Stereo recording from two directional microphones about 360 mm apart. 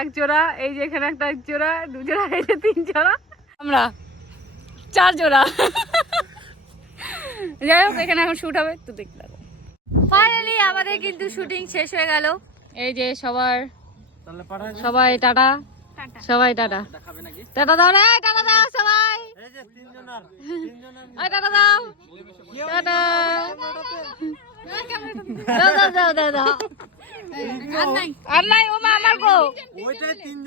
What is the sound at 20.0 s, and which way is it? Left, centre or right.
A woman's voice, centre.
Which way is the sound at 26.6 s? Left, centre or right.
Centre.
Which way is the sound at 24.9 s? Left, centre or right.
Centre.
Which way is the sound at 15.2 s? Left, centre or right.
Centre.